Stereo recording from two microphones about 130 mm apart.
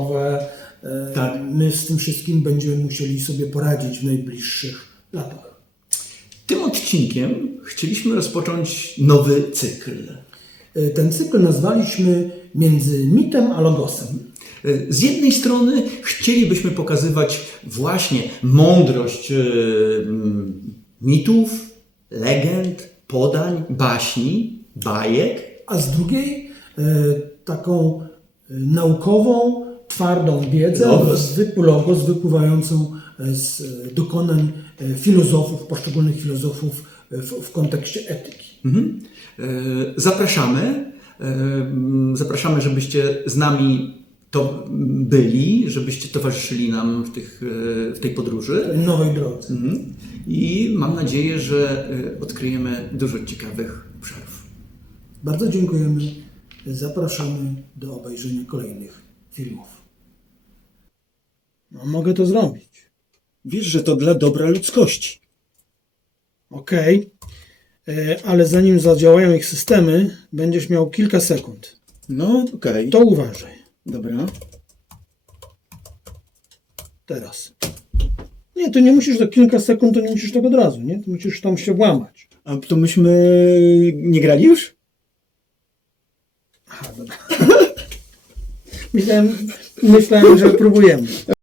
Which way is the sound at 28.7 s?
20° right (ahead or behind).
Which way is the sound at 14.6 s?
15° left (ahead or behind).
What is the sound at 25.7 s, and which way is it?
A man's voice, 20° right (ahead or behind).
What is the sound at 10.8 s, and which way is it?
A man's voice, 20° right (ahead or behind).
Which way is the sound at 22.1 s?
20° left (ahead or behind).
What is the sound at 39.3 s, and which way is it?
Speech, 15° left (ahead or behind).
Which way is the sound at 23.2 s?
10° left (ahead or behind).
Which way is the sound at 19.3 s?
20° left (ahead or behind).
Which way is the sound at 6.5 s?
15° left (ahead or behind).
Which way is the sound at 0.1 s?
15° right (ahead or behind).